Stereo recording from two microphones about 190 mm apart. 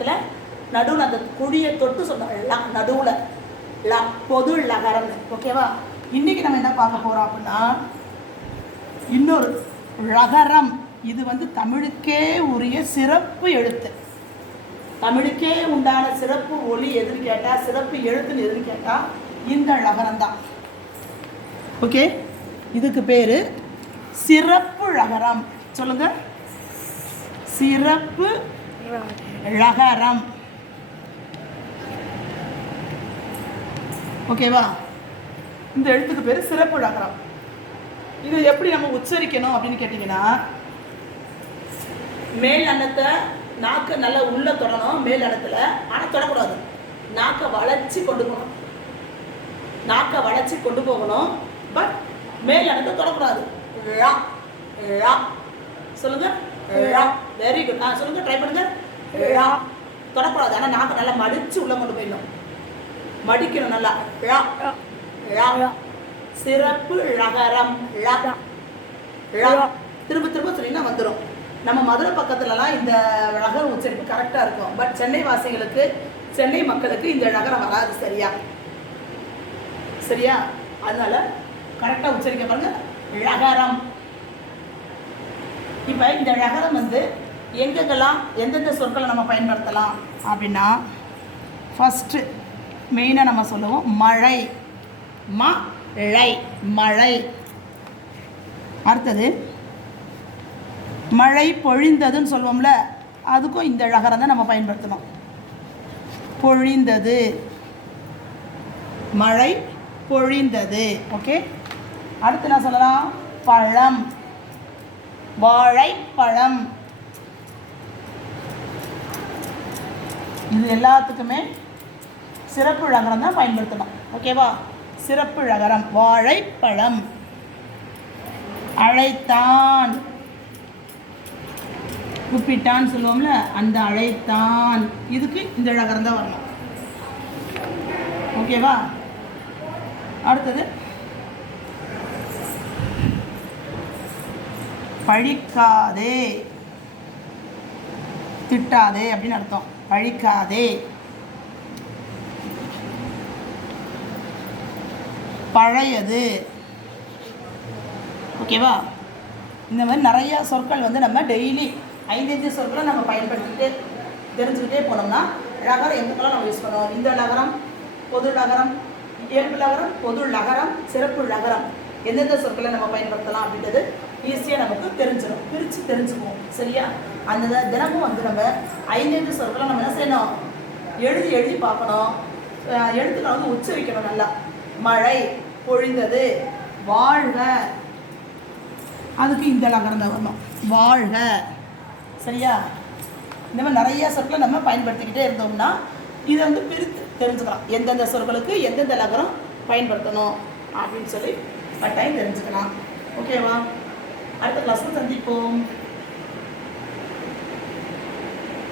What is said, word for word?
நடுவில் அந்த குழியை தொட்டு சொன்னோம் நடுவில் ல பொது லகரம்னு. ஓகேவா? இன்றைக்கி நம்ம என்ன பார்க்க போகிறோம் அப்படின்னா இன்னொரு ழகரம். இது வந்து தமிழுக்கே உரிய சிறப்பு எழுத்து. தமிழுக்கே உண்டான சிறப்பு ஒலி எதுன்னு கேட்டால், சிறப்பு எழுத்துன்னு எதுன்னு கேட்டால் இந்த ழகரம் தான். ஓகே, இதுக்கு பேர் சிறப்பு ழகரம். சொல்லுங்க, சிறப்பு ழகரம். ஓகேவா? இந்த எழுத்துக்கு பேர் சிறப்பு ழகரம். இது எப்படி நம்ம உச்சரிக்கணும் அப்படின்னு கேட்டிங்கன்னா, மேல் அன்னத்தை நாக்கு நல்லா உள்ளே தொடணும். மேல் அன்னத்தில் ஆனால் தொடக்கூடாது. நாக்கை வளைச்சி கொண்டு போகணும். நாக்கை வளைச்சி கொண்டு போகணும். பட் மேல் அன்னத்தை தொடக்கூடாது. ழா ழா சொல்லுங்க. ழா. Very good. ஆ சொல்லுங்க, ட்ரை பண்ணுங்க. ழா தொடக்கூடாது. ஆனால் நாக்கை நல்லா மடித்து உள்ளே கொண்டு போயிடணும். மடிக்கணும் நல்லா. ழா ழா. சிறப்பு ழகரம். ழா ழா. திரும்ப திரும்ப சொன்னீங்கன்னா வந்துடும். நம்ம மதுரை பக்கத்துலலாம் இந்த ழகரம் உச்சரிப்பு கரெக்டாக இருக்கும். பட் சென்னை வாசிகளுக்கு, சென்னை மக்களுக்கு இந்த ழகரம் வராது. சரியா? சரியா? அதனால கரெக்டாக உச்சரிக்க பாருங்க. ழகரம். இப்போ இந்த ழகரம் வந்து எங்கெங்கெல்லாம் எந்தெந்த சொற்களை நம்ம பயன்படுத்தலாம் அப்படின்னா, ஃபஸ்ட்டு மெயினாக நம்ம சொல்லுவோம் மழை. மழை மழை. அடுத்தது மழை பொழிந்ததுன்னு சொல்லுவோம்ல, அதுக்கும் இந்த ழகரம் தான் நம்ம பயன்படுத்தணும். பொழிந்தது, மழை பொழிந்தது. ஓகே, அடுத்து நான் சொல்லலாம் பழம். வாழைப்பழம். இது எல்லாத்துக்குமே சிறப்பு ழகரம் தான் பயன்படுத்தணும். ஓகேவா? சிறப்பு ழகரம். வாழைப்பழம். அழைத்தான். கூப்பிட்டான்னு சொல்லுவோம்ல, அந்த அழைத்தான். இதுக்கு இந்த ழகரம் தான் வரணும். ஓகேவா? அடுத்தது பழிக்காதே. திட்டாதே அப்படின்னு அர்த்தம். பழிக்காதே. பழையது. ஓகேவா? இந்த மாதிரி நிறையா சொற்கள் வந்து நம்ம டெய்லி ஐந்தஞ்சு சொற்களை நம்ம பயன்படுத்திட்டு தெரிஞ்சுக்கிட்டே போனோம்னா ழகரம் எதுக்கெல்லாம் நம்ம யூஸ் பண்ணுவோம். இந்த ழகரம், பொது ழகரம், இயல்பு ழகரம், பொது ழகரம், சிறப்பு ழகரம், எந்தெந்த சொற்களை நம்ம பயன்படுத்தலாம் அப்படின்றது ஈஸியாக நமக்கு தெரிஞ்சிடும். பிரித்து தெரிஞ்சுக்குவோம். சரியா? அந்த தினமும் வந்து நம்ம ஐந்தஞ்சு சொற்களை நம்ம என்ன செய்யணும், எழுதி எழுதி பார்க்கணும். எழுத்துக்களை வந்து உச்சரிக்கணும் நல்லா. மழை பொழிந்தது. வாழ்க, அதுக்கு இந்த ழகரம் தான் வரணும். வாழ்க. சரியா? இந்த மாதிரி நிறையா சொற்களை நம்ம பயன்படுத்திக்கிட்டே இருந்தோம்னா இதை வந்து பிரித்து தெரிஞ்சுக்கலாம். எந்தெந்த சொற்களுக்கு எந்தெந்த ழகரம் பயன்படுத்தணும் அப்படின்னு சொல்லி கட்டாயம் தெரிஞ்சுக்கலாம். ஓகேவா? அடுத்த கிளாஸில் சந்திப்போம்.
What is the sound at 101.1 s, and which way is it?
A woman's voice, 45° left (ahead or behind).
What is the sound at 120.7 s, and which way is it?
A woman's voice, 20° left (ahead or behind).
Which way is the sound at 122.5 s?
20° left (ahead or behind).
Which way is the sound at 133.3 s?
50° left (ahead or behind).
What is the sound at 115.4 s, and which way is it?
A woman's voice, 40° left (ahead or behind).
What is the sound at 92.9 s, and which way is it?
A woman's voice, 60° left (ahead or behind).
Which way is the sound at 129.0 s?
50° left (ahead or behind).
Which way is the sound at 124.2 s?
40° left (ahead or behind).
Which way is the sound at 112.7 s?
30° left (ahead or behind).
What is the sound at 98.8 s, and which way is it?
A woman's voice, 45° left (ahead or behind).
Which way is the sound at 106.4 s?
55° left (ahead or behind).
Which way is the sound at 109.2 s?
35° left (ahead or behind).